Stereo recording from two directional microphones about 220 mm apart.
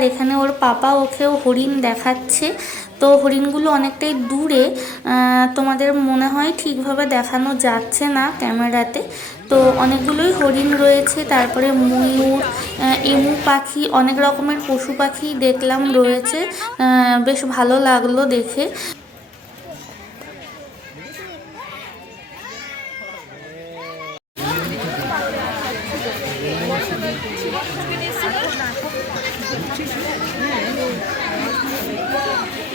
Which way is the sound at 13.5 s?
5° left (ahead or behind).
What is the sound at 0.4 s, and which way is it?
A woman's voice, 5° left (ahead or behind).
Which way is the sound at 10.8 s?
10° left (ahead or behind).